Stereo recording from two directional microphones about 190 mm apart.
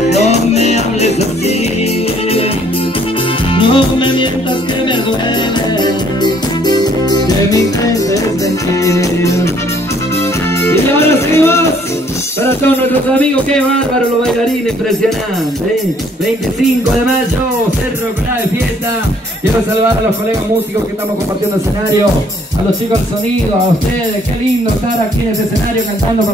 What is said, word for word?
No me hables así, no me mientas que me duele, que me intentes mentir. Y ahora seguimos para todos nuestros amigos. Qué bárbaro los bailarines, impresionante, ¿eh? veinticinco de mayo, Cerro Colorado de fiesta. Quiero saludar a los colegas músicos que estamos compartiendo el escenario, a los chicos del sonido, a ustedes. Qué lindo estar aquí en este escenario cantando.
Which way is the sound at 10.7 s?
15° left (ahead or behind).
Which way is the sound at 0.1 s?
35° left (ahead or behind).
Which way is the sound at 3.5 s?
25° left (ahead or behind).